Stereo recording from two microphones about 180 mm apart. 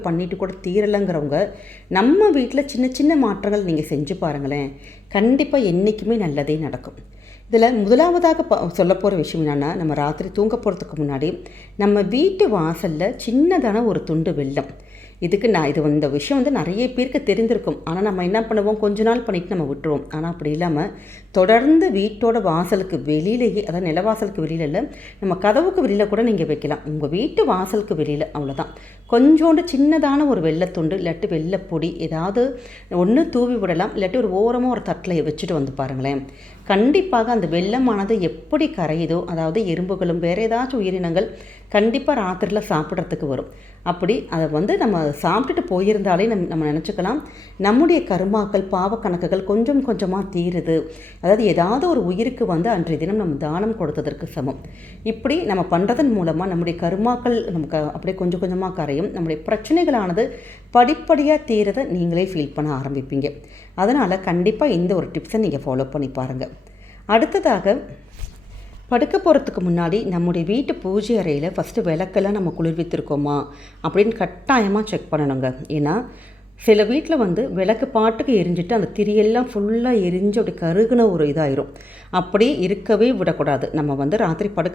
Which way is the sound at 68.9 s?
10° left (ahead or behind).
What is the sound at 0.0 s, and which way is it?
A woman's voice, 15° left (ahead or behind).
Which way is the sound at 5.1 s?
25° left (ahead or behind).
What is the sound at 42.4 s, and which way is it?
A woman's voice, 10° left (ahead or behind).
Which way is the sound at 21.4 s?
15° left (ahead or behind).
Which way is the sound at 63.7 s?
15° left (ahead or behind).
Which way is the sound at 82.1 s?
5° right (ahead or behind).